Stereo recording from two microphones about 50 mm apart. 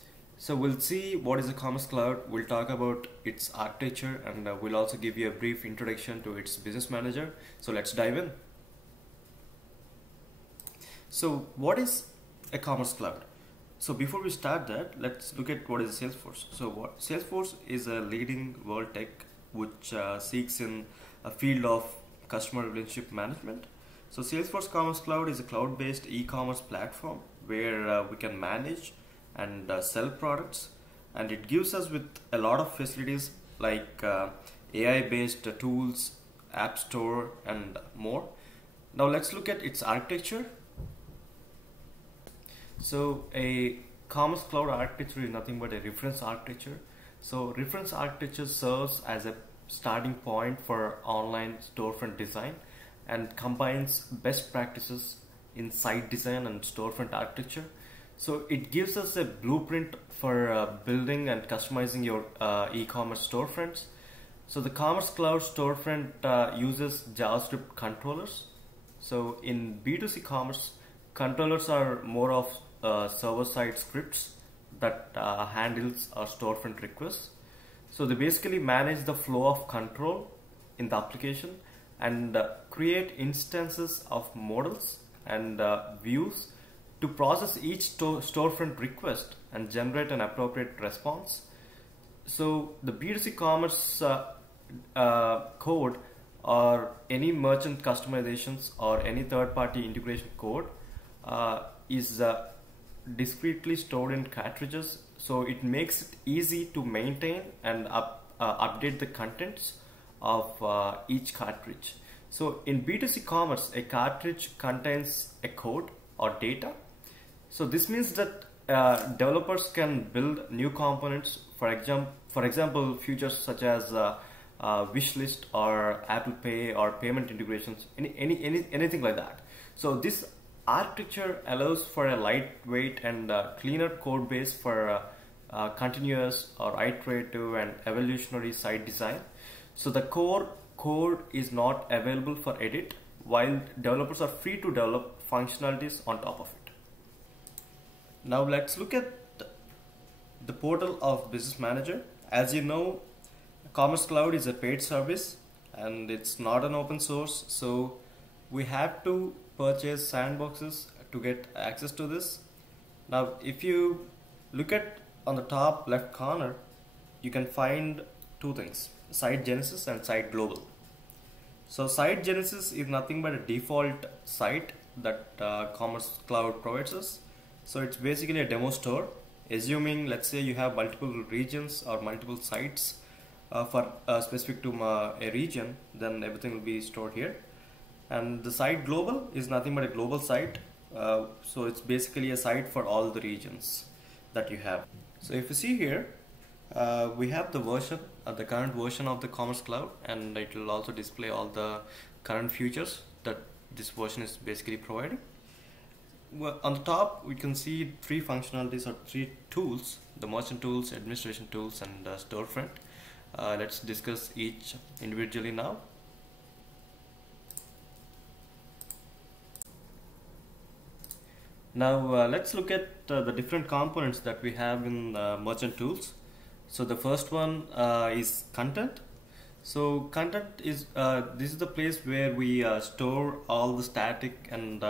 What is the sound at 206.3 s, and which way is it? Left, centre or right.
Speech, centre.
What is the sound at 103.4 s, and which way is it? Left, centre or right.
Speech, left.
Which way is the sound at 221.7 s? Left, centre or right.
Centre.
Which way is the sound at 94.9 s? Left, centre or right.
Left.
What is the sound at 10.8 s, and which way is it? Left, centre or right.
Speech, centre.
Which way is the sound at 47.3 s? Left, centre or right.
Left.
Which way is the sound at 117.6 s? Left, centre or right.
Left.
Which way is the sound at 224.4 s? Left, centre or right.
Centre.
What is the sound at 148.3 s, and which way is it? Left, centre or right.
Speech, centre.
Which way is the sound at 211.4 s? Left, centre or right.
Centre.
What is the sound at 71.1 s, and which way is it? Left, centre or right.
Speech, left.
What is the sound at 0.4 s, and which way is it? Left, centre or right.
Speech, centre.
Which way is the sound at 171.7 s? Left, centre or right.
Centre.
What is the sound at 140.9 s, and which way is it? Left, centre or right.
Speech, left.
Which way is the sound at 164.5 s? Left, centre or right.
Centre.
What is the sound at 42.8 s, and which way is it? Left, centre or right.
Speech, left.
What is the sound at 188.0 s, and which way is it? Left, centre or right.
Speech, centre.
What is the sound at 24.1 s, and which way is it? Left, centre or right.
Speech, centre.